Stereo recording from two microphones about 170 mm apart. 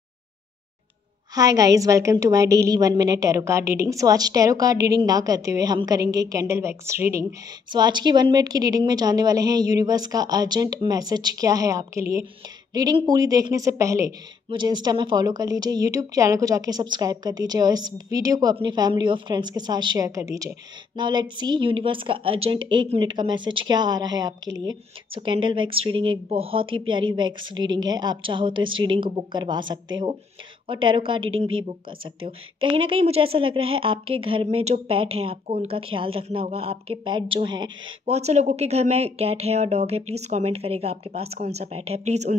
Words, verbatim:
Hi guys, welcome to my daily one minute tarot card reading. सो आज tarot card reading ना करते हुए हम करेंगे कैंडल वैक्स रीडिंग। सो आज की वन मिनट की रीडिंग में जानने वाले हैं यूनिवर्स का अर्जेंट मैसेज क्या है आपके लिए। रीडिंग पूरी देखने से पहले मुझे इंस्टा में फॉलो कर लीजिए, यूट्यूब चैनल को जाके सब्सक्राइब कर दीजिए और इस वीडियो को अपने फैमिली और फ्रेंड्स के साथ शेयर कर दीजिए। नाउ लेट्स सी यूनिवर्स का अर्जेंट एक मिनट का मैसेज क्या आ रहा है आपके लिए। सो कैंडल वैक्स रीडिंग एक बहुत ही प्यारी वैक्स रीडिंग है। आप चाहो तो इस रीडिंग को बुक करवा सकते हो और टैरो कार्ड रीडिंग भी बुक कर सकते हो। कहीं ना कहीं मुझे ऐसा लग रहा है आपके घर में जो पेट हैं आपको उनका ख्याल रखना होगा। आपके पेट जो हैं, बहुत से लोगों के घर में कैट है और डॉग है। प्लीज़ कमेंट करेगा आपके पास कौन सा पेट है, प्लीज़ उन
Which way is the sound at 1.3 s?
20° right (ahead or behind).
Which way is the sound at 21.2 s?
25° right (ahead or behind).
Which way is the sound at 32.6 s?
30° right (ahead or behind).